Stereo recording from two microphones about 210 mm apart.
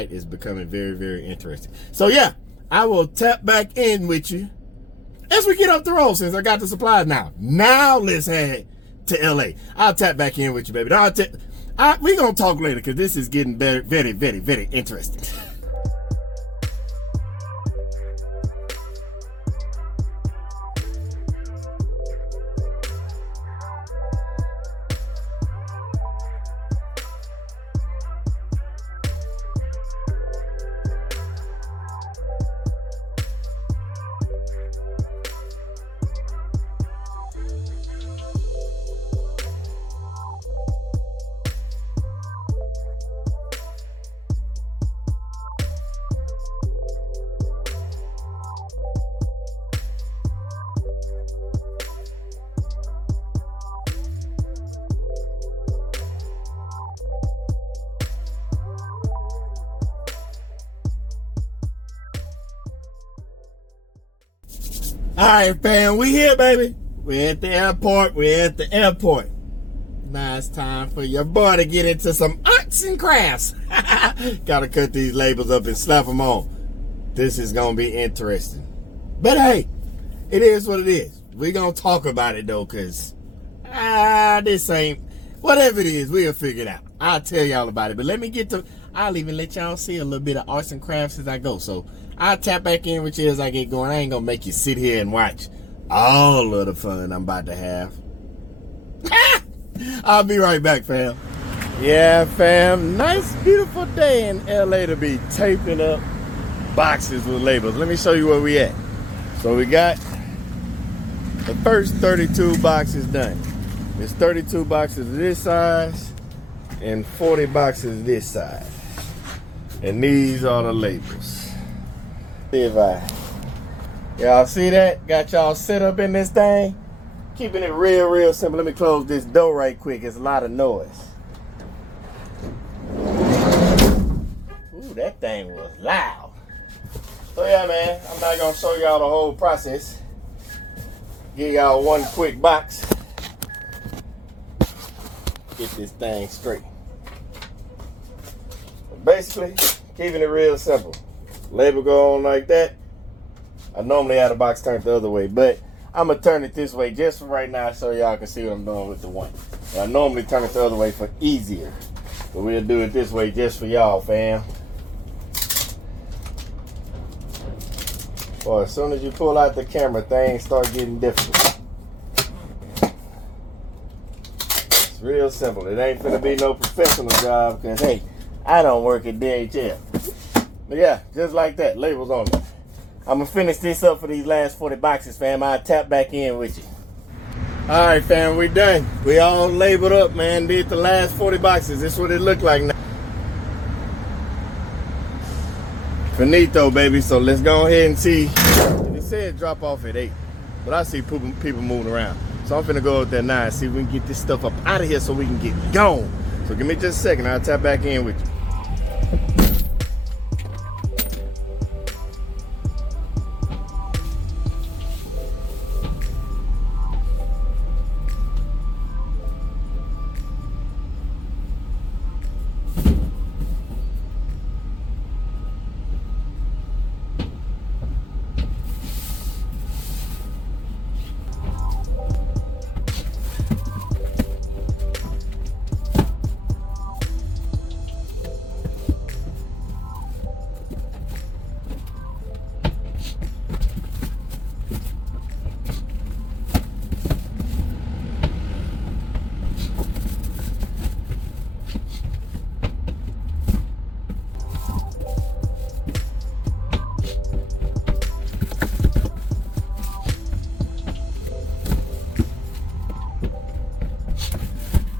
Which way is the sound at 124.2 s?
Centre (ahead or behind).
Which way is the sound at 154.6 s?
Centre (ahead or behind).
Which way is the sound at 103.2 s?
15° left (ahead or behind).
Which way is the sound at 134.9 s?
Centre (ahead or behind).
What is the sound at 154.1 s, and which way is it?
Speech, centre (ahead or behind).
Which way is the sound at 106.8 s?
Centre (ahead or behind).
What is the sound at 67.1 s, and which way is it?
Speech, 15° left (ahead or behind).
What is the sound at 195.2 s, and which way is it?
Vehicle, centre (ahead or behind).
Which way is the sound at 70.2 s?
15° left (ahead or behind).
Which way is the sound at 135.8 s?
Centre (ahead or behind).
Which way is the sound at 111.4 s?
Centre (ahead or behind).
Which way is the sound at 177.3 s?
15° left (ahead or behind).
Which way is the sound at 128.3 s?
10° right (ahead or behind).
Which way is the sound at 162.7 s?
Centre (ahead or behind).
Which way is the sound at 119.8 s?
Centre (ahead or behind).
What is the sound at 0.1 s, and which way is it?
Speech, 15° left (ahead or behind).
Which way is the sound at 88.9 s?
20° left (ahead or behind).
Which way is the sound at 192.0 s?
15° left (ahead or behind).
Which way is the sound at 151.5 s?
20° right (ahead or behind).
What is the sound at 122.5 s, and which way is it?
Speech, 15° right (ahead or behind).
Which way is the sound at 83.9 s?
15° left (ahead or behind).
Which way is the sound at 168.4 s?
Centre (ahead or behind).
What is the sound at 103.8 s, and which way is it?
Speech, centre (ahead or behind).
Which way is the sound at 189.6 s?
15° left (ahead or behind).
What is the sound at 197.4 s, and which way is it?
Speech, 15° left (ahead or behind).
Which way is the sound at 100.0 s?
20° left (ahead or behind).